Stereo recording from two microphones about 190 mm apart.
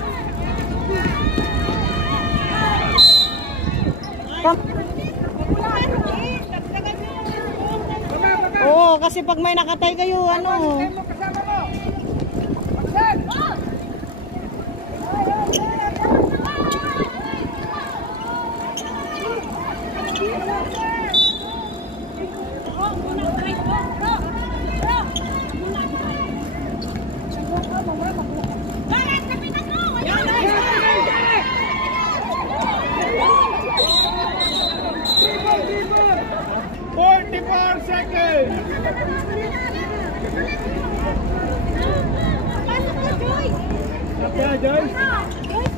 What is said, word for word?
Oo, kasi pag may nakatay kayo, ano. forty-four seconds. Pasok na, Joyce. Pasok na, Joyce.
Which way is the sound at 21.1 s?
25° right (ahead or behind).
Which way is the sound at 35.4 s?
55° right (ahead or behind).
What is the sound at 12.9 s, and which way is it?
Clip-clop, 50° right (ahead or behind).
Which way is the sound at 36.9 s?
40° right (ahead or behind).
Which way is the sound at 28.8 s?
35° right (ahead or behind).